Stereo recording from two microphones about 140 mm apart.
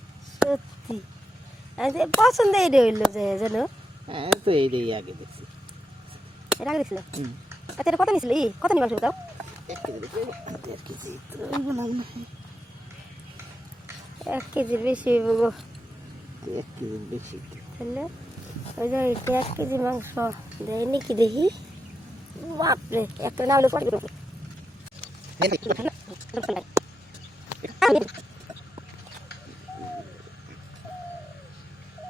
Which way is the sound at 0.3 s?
5° right (ahead or behind).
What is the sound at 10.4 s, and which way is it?
Speech, 60° right (ahead or behind).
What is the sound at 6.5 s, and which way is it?
Speech, 5° right (ahead or behind).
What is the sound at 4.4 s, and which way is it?
Speech, 35° right (ahead or behind).